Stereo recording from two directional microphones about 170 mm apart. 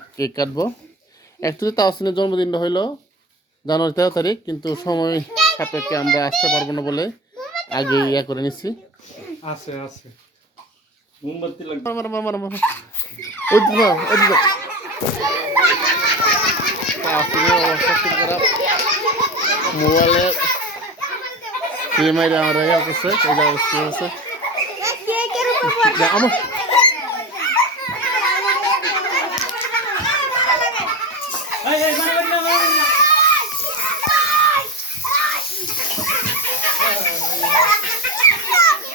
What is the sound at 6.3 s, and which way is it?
A child's voice, 5° left (ahead or behind).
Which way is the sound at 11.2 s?
20° left (ahead or behind).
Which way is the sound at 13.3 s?
15° left (ahead or behind).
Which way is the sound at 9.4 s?
40° left (ahead or behind).